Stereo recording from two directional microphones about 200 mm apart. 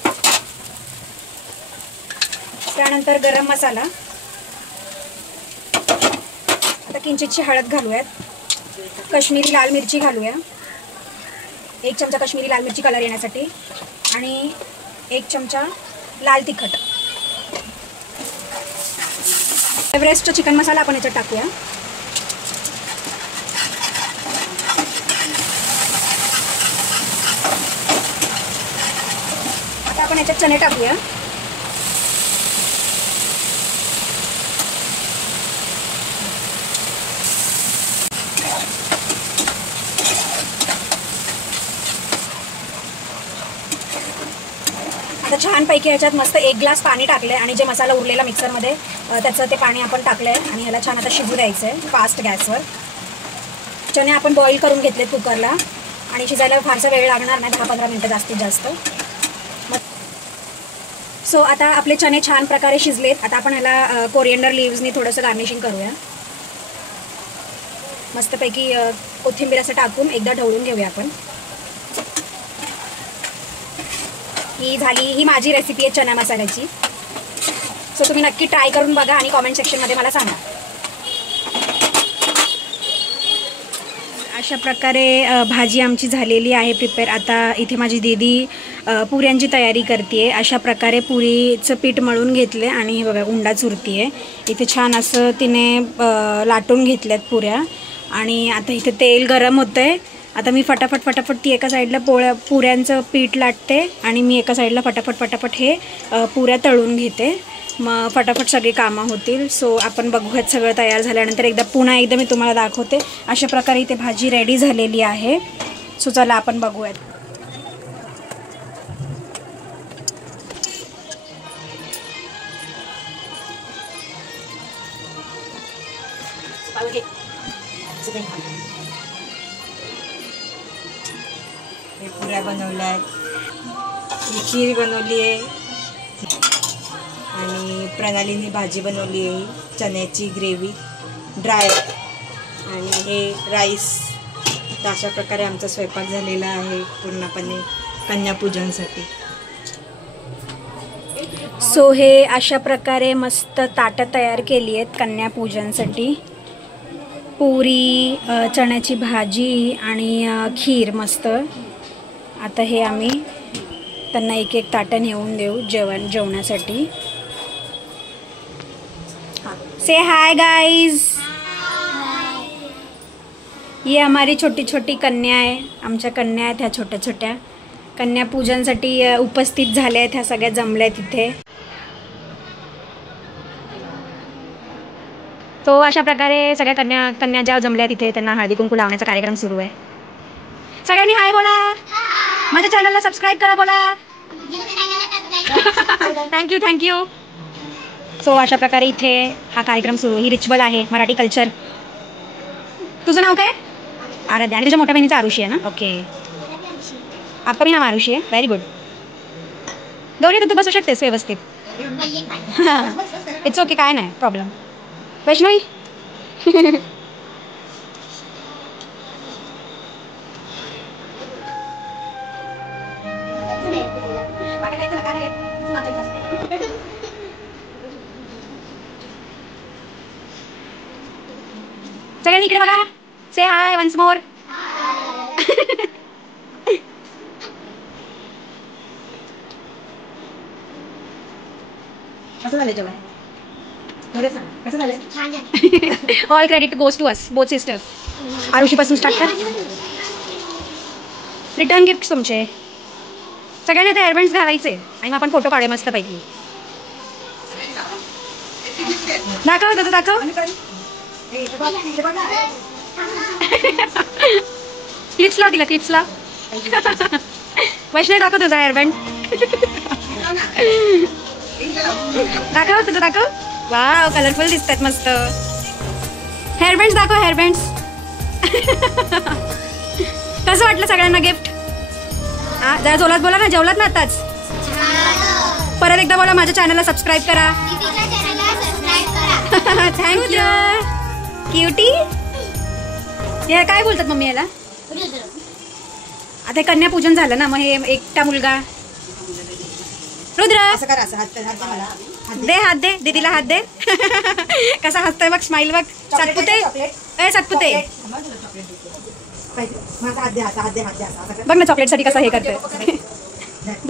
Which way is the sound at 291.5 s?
5° left (ahead or behind).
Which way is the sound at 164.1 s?
5° right (ahead or behind).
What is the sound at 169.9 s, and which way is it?
Speech, 5° right (ahead or behind).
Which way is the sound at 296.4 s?
10° right (ahead or behind).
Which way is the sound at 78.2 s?
30° left (ahead or behind).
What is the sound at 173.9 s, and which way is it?
A woman's voice, centre (ahead or behind).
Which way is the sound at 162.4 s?
Centre (ahead or behind).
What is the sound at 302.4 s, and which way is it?
Speech, centre (ahead or behind).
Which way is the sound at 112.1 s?
5° left (ahead or behind).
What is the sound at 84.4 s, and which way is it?
Speech, 10° right (ahead or behind).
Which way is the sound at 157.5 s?
Centre (ahead or behind).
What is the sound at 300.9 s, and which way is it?
A woman's voice, 55° right (ahead or behind).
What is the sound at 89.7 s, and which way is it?
A woman's voice, 5° right (ahead or behind).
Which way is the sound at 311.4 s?
Centre (ahead or behind).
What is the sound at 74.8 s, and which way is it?
A woman's voice, 30° left (ahead or behind).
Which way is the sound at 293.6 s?
15° right (ahead or behind).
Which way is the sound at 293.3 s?
Centre (ahead or behind).